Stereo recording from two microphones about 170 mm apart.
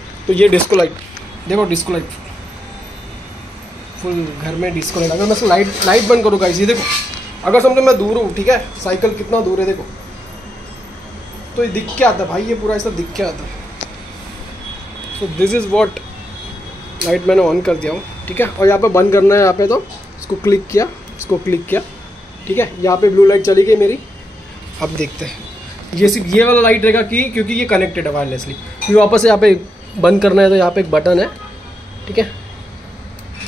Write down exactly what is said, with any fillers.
तो ये disco light देखो, डिस्को लाइट फुल घर में डिस्को लाइट। अगर मैं इसको लाइट लाइट बंद करूँ गाइस, ये देखो, अगर समझो मैं दूर हूँ, ठीक है, साइकिल कितना दूर है देखो, तो ये दिख के आता है भाई, ये पूरा ऐसा दिख के आता है। So this is what, light मैंने ऑन कर दिया हूँ, ठीक है। और यहाँ पे बंद करना है, यहाँ पे तो इसको क्लिक किया, इसको क्लिक किया, ठीक है। यहाँ पे ब्लू लाइट चली गई मेरी। अब देखते हैं, ये सिर्फ ये वाला लाइट रहेगा कि क्योंकि ये कनेक्टेड है वायरलेसली। फिर वापस यहाँ पे बंद करना है तो यहाँ पे एक बटन है, ठीक है,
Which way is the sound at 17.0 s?
5° left (ahead or behind).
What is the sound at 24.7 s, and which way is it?
Speech, 5° left (ahead or behind).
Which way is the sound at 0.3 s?
5° left (ahead or behind).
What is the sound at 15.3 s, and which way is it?
Speech, 5° left (ahead or behind).